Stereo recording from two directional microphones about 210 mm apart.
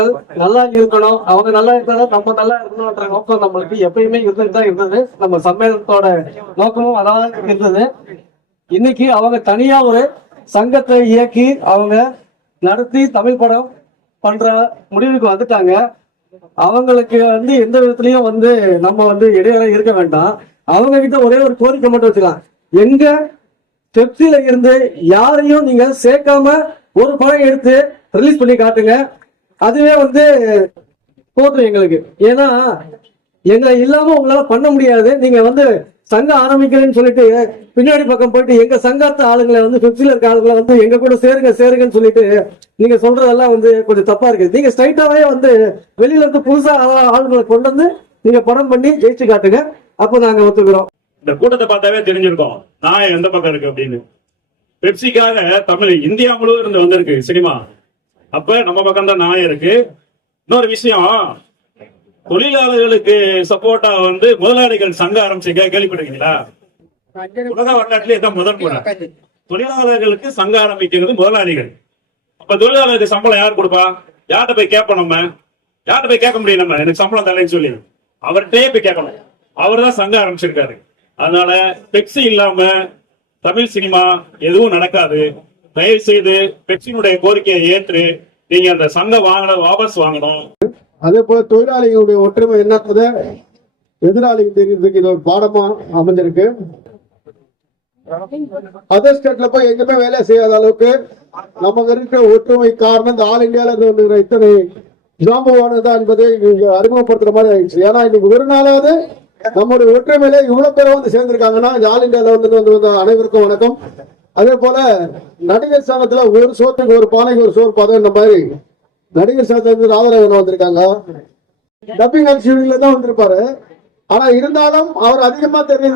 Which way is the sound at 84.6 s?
45° left (ahead or behind).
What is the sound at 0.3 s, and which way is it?
A man's voice, 40° left (ahead or behind).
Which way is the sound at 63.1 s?
45° left (ahead or behind).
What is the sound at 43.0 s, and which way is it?
A man's voice, 45° left (ahead or behind).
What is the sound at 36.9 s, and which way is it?
A man's voice, 45° left (ahead or behind).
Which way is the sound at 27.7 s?
45° left (ahead or behind).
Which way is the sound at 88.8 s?
45° left (ahead or behind).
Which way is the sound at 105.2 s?
45° left (ahead or behind).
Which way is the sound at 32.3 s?
45° left (ahead or behind).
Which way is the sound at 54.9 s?
45° left (ahead or behind).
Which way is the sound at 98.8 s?
45° left (ahead or behind).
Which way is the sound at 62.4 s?
45° left (ahead or behind).